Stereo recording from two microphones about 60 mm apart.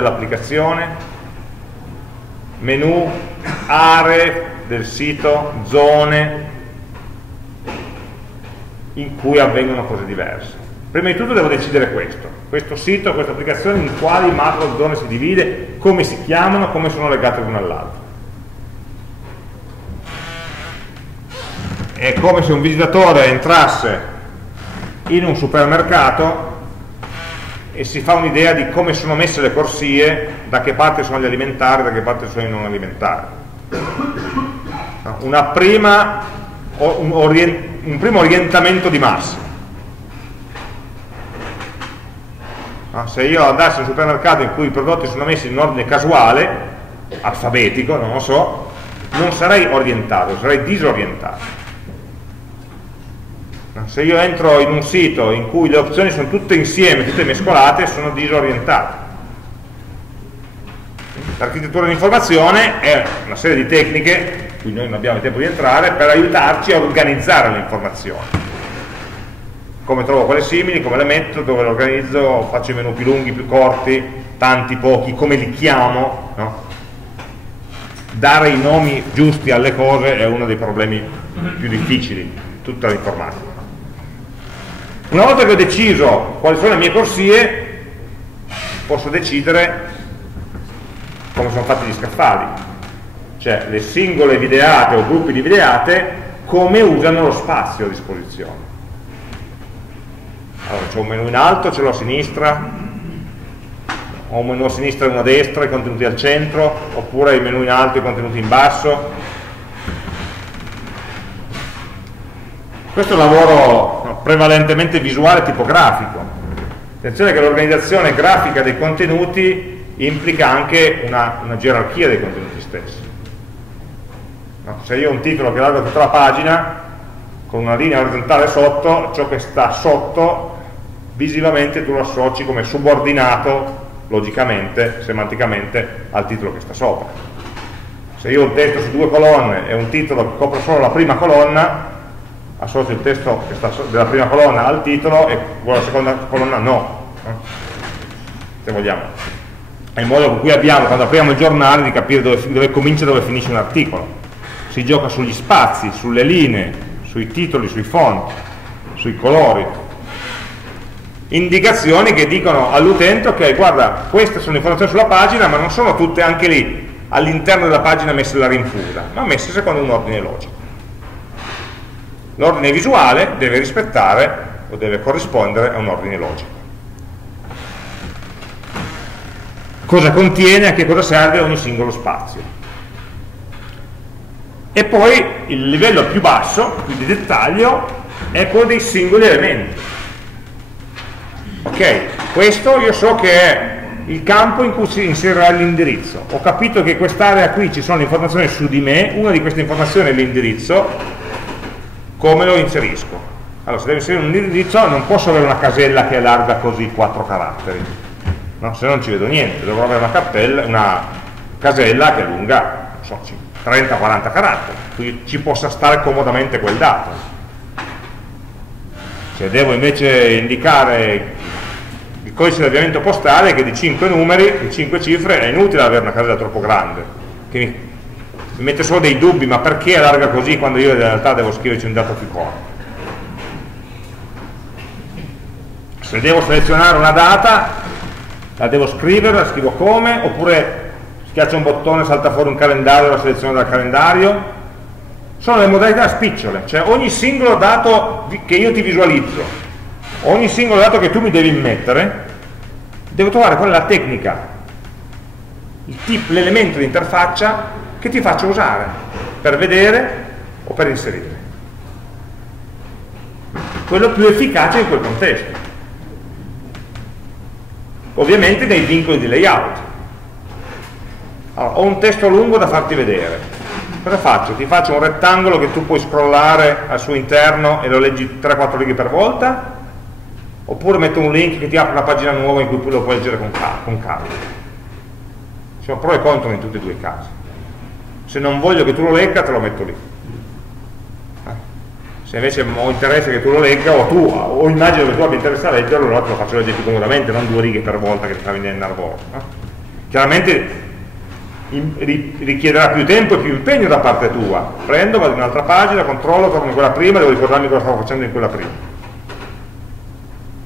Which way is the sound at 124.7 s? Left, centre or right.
Left.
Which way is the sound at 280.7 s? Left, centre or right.
Centre.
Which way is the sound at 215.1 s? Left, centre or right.
Left.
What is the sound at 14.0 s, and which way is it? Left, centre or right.
Speech, left.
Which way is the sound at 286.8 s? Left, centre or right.
Centre.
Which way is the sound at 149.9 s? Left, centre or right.
Centre.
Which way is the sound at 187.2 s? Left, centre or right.
Left.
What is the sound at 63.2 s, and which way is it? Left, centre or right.
A man's voice, centre.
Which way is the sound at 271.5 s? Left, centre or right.
Left.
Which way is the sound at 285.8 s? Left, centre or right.
Centre.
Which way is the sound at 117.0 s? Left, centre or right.
Left.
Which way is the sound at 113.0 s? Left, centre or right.
Centre.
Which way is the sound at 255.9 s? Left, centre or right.
Centre.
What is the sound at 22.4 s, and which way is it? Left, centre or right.
A man's voice, right.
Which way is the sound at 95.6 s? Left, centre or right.
Left.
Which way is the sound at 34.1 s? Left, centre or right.
Centre.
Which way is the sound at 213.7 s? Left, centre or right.
Centre.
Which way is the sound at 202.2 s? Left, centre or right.
Centre.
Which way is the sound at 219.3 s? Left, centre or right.
Left.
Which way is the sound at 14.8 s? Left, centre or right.
Left.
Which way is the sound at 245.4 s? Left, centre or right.
Left.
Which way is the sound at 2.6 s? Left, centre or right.
Left.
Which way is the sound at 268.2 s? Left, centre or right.
Left.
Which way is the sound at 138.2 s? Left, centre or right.
Left.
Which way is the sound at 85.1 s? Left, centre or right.
Centre.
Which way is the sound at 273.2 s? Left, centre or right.
Centre.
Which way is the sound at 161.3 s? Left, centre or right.
Centre.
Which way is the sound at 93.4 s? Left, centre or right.
Left.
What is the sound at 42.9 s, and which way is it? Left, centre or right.
A man's voice, left.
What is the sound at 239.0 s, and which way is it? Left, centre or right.
A man's voice, left.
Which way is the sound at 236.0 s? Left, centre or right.
Centre.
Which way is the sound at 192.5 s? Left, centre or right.
Centre.